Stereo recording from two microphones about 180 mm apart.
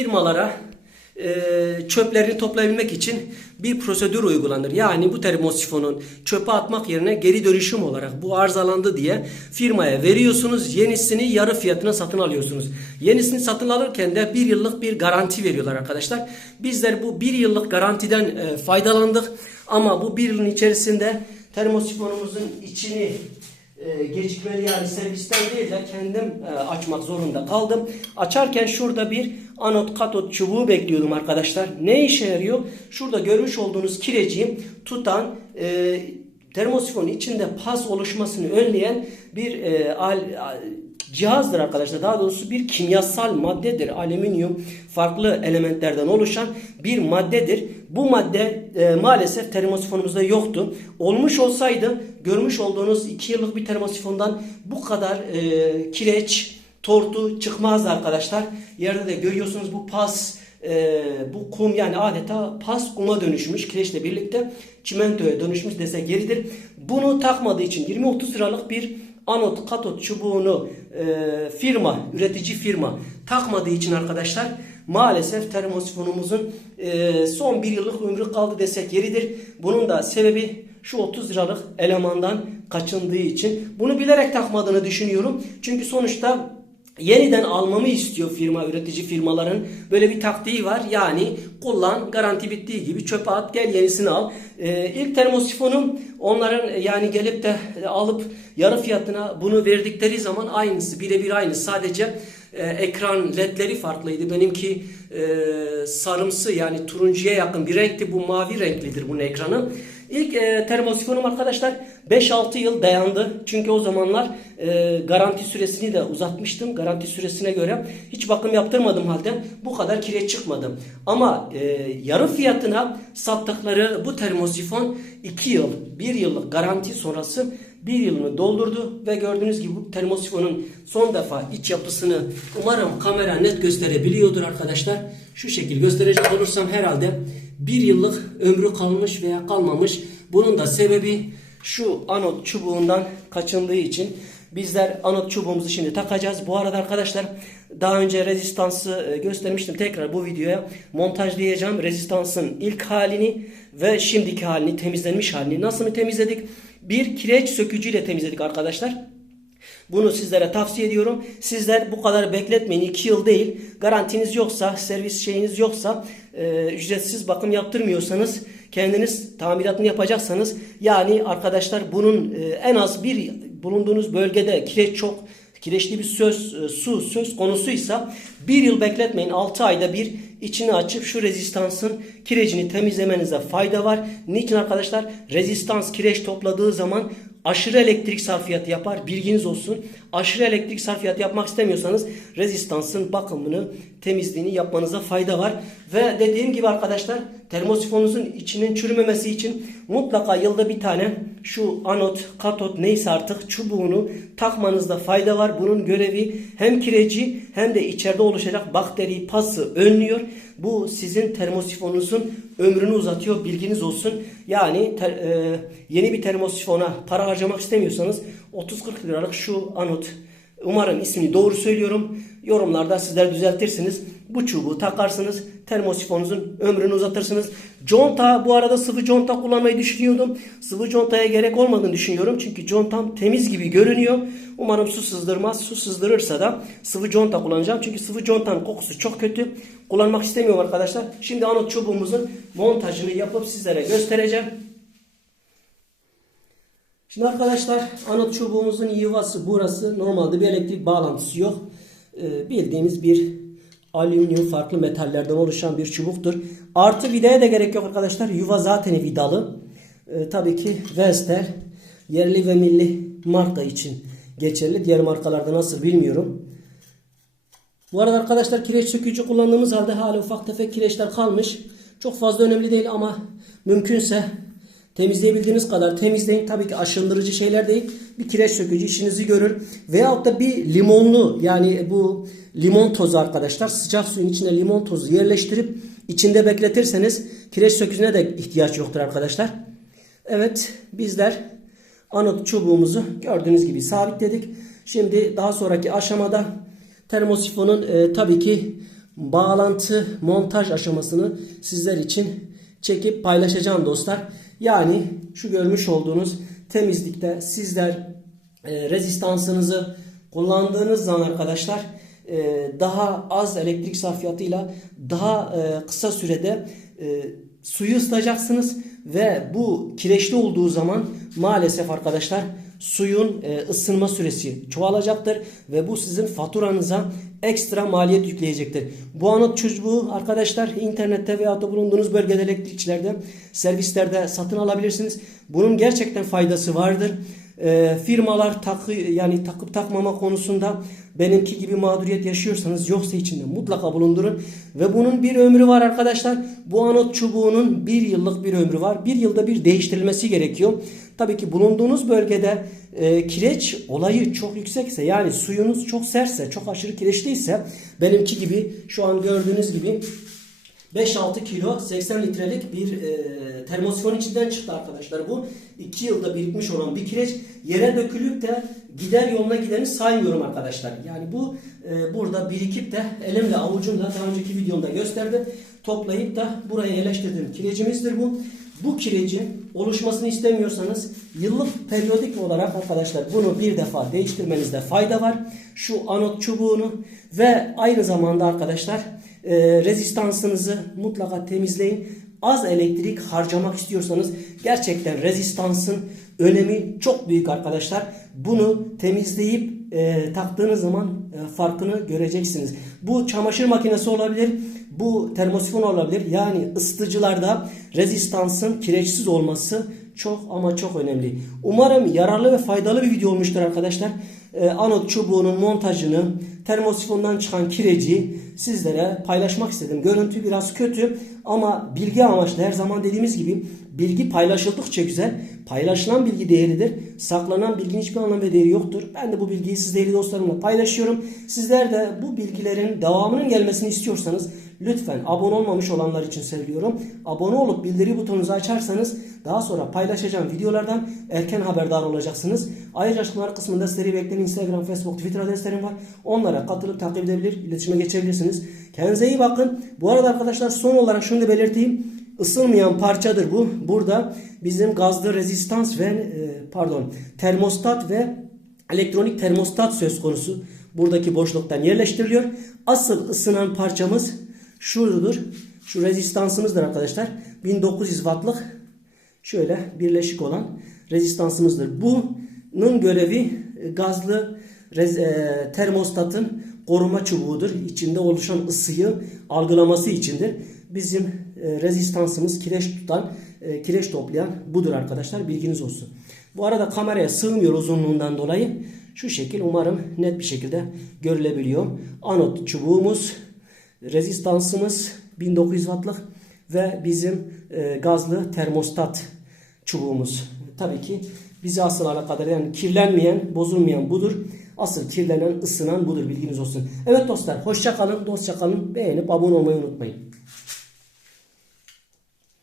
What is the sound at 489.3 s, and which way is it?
A man's voice, 5° right (ahead or behind).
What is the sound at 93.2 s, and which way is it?
A man's voice, 5° left (ahead or behind).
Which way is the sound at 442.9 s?
10° right (ahead or behind).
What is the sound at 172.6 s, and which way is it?
Speech, 5° left (ahead or behind).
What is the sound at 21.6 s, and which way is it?
Speech, centre (ahead or behind).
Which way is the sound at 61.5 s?
Centre (ahead or behind).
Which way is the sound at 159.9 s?
Centre (ahead or behind).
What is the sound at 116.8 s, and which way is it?
A man's voice, 10° left (ahead or behind).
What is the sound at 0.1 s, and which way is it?
Speech, 10° right (ahead or behind).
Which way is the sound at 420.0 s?
15° right (ahead or behind).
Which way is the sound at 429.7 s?
15° right (ahead or behind).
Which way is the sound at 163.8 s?
Centre (ahead or behind).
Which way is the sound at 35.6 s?
5° left (ahead or behind).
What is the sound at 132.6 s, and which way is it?
Speech, 25° right (ahead or behind).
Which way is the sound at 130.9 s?
15° left (ahead or behind).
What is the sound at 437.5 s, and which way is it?
Speech, 15° right (ahead or behind).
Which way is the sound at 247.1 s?
50° right (ahead or behind).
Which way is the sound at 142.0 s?
5° left (ahead or behind).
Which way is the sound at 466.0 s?
10° right (ahead or behind).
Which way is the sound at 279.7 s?
20° right (ahead or behind).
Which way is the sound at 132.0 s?
10° right (ahead or behind).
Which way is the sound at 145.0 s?
5° left (ahead or behind).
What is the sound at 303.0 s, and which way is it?
Speech, 25° right (ahead or behind).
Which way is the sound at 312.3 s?
10° right (ahead or behind).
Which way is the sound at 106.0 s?
Centre (ahead or behind).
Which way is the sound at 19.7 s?
10° left (ahead or behind).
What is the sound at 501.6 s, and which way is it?
Speech, 10° right (ahead or behind).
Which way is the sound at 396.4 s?
10° right (ahead or behind).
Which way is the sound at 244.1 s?
10° right (ahead or behind).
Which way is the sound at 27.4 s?
15° left (ahead or behind).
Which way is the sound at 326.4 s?
5° right (ahead or behind).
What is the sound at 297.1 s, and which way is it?
Speech, 30° right (ahead or behind).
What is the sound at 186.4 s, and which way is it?
A man's voice, 5° left (ahead or behind).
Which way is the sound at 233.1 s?
10° left (ahead or behind).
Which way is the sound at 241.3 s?
Centre (ahead or behind).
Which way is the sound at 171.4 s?
15° right (ahead or behind).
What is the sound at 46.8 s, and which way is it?
A man's voice, 5° left (ahead or behind).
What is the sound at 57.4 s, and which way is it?
Speech, 5° left (ahead or behind).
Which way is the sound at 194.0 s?
Centre (ahead or behind).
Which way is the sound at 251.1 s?
40° right (ahead or behind).